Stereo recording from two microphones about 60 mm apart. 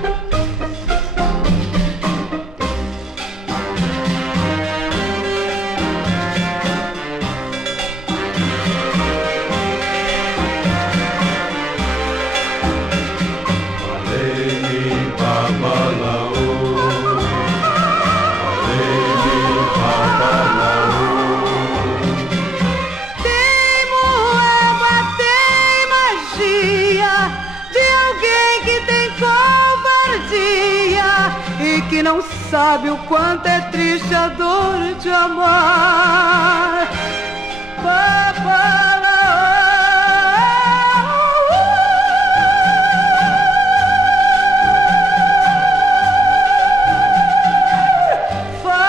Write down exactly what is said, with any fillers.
Que não sabe o quanto é triste a dor de amar.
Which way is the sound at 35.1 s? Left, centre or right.
Right.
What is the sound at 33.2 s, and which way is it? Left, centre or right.
Music, right.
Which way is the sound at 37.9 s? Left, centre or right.
Right.